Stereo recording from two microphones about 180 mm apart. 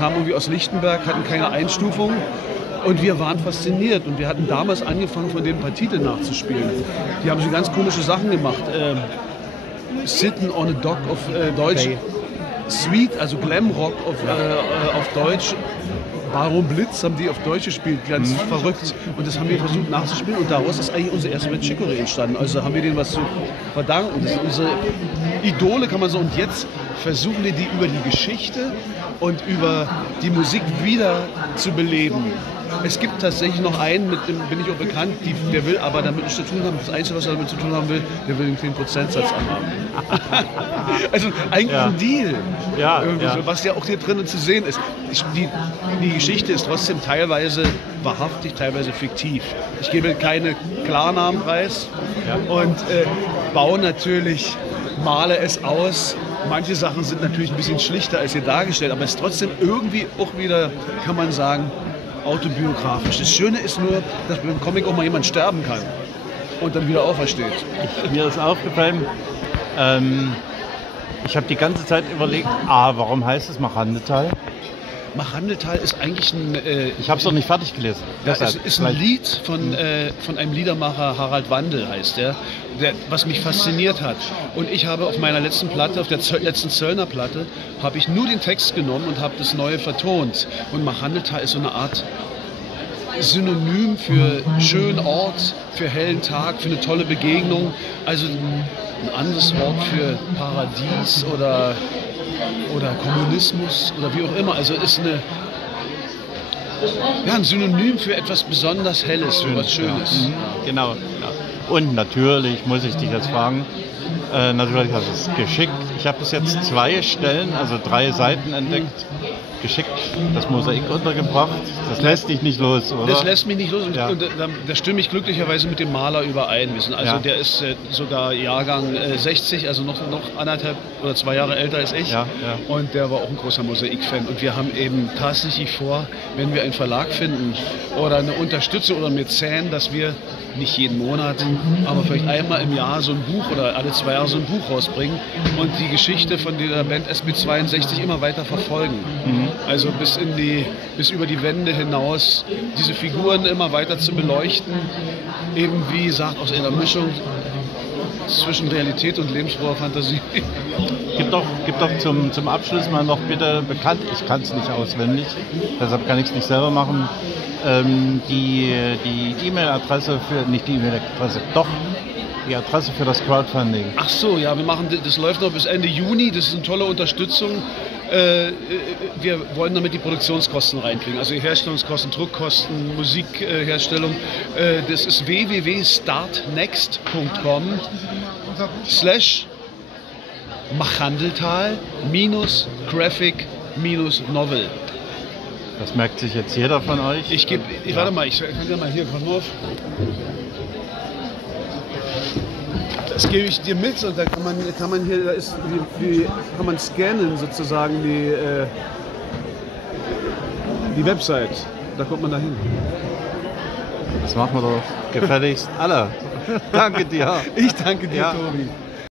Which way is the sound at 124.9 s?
5° left (ahead or behind).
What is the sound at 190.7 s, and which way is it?
Speech, centre (ahead or behind).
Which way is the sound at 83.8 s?
10° left (ahead or behind).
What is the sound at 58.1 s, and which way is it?
A man's voice, centre (ahead or behind).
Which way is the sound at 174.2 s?
25° left (ahead or behind).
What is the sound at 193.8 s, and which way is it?
Speech, centre (ahead or behind).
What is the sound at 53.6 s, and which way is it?
A man's voice, 5° left (ahead or behind).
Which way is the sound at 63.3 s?
Centre (ahead or behind).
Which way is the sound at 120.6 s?
15° right (ahead or behind).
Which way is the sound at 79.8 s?
5° left (ahead or behind).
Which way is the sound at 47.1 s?
Centre (ahead or behind).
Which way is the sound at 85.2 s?
10° left (ahead or behind).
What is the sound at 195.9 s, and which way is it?
Speech, 15° right (ahead or behind).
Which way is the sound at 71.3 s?
10° right (ahead or behind).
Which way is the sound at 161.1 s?
10° right (ahead or behind).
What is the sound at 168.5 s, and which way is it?
Speech, 10° right (ahead or behind).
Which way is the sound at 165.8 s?
15° right (ahead or behind).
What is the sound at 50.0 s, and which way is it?
A man's voice, centre (ahead or behind).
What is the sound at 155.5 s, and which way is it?
Speech, 10° left (ahead or behind).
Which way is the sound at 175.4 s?
10° left (ahead or behind).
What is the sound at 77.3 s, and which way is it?
Speech, 10° right (ahead or behind).